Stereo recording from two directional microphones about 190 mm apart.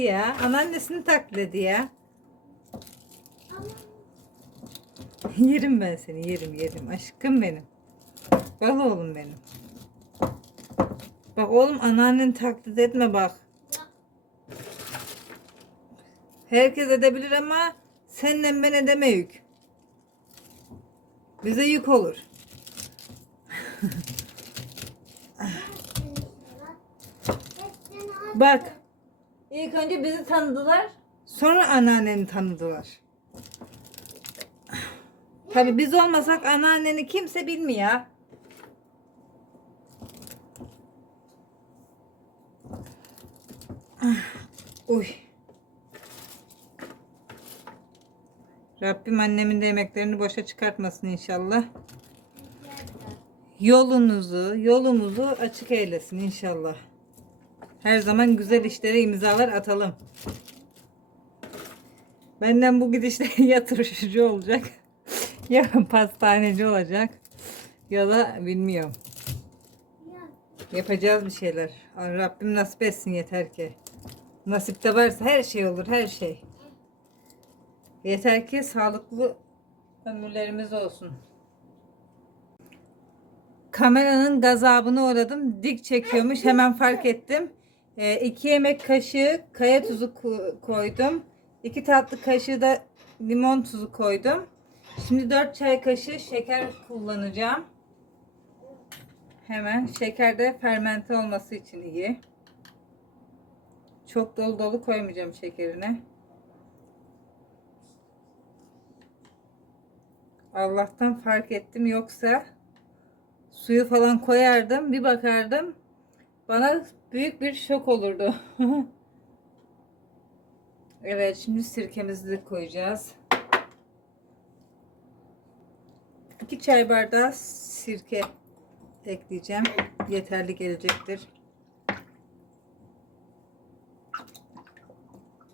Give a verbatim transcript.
Ya anneannesini taklidi ya. Yerim ben seni, yerim yerim aşkım benim. Bak oğlum benim. Bak oğlum, anneanneni taklit etme bak. Herkes edebilir ama seninle ben edemeyük. Bize yük olur. Bak. İlk önce bizi tanıdılar. Sonra anneanneni tanıdılar. Tabii biz olmasak anneanneni kimse bilmiyor. Uy. Rabbim annemin de emeklerini boşa çıkartmasın inşallah. Yolunuzu, yolumuzu açık eylesin inşallah. Her zaman güzel işlere imzalar atalım. Benden bu gidişte ya turşucu olacak, ya pastaneci olacak, ya da bilmiyorum. Yapacağız bir şeyler. Rabbim nasip etsin yeter ki. Nasipte varsa her şey olur, her şey. Yeter ki sağlıklı ömürlerimiz olsun. Kameranın gazabına uğradım. Dik çekiyormuş. Hemen fark ettim. E, iki yemek kaşığı kaya tuzu koydum. iki tatlı kaşığı da limon tuzu koydum. Şimdi dört çay kaşığı şeker kullanacağım. Hemen şeker de fermente olması için iyi. Çok dolu dolu koymayacağım şekerine. Allah'tan fark ettim, yoksa suyu falan koyardım, bir bakardım bana büyük bir şok olurdu. Evet, şimdi sirkemizi de koyacağız. iki çay bardağı sirke ekleyeceğim. Yeterli gelecektir.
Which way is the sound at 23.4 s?
55° right (ahead or behind).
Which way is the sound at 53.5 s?
60° right (ahead or behind).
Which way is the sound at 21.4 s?
40° right (ahead or behind).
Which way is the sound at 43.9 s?
55° right (ahead or behind).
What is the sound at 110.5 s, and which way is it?
Speech, 55° right (ahead or behind).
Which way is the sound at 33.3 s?
10° left (ahead or behind).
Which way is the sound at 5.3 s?
45° right (ahead or behind).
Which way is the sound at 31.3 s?
45° right (ahead or behind).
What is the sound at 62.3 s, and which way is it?
A man's voice, 55° right (ahead or behind).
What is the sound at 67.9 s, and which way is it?
Speech, 55° right (ahead or behind).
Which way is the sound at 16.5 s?
45° right (ahead or behind).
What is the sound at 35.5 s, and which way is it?
Speech, 40° right (ahead or behind).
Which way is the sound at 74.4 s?
35° right (ahead or behind).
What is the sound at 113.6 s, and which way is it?
Speech, 55° right (ahead or behind).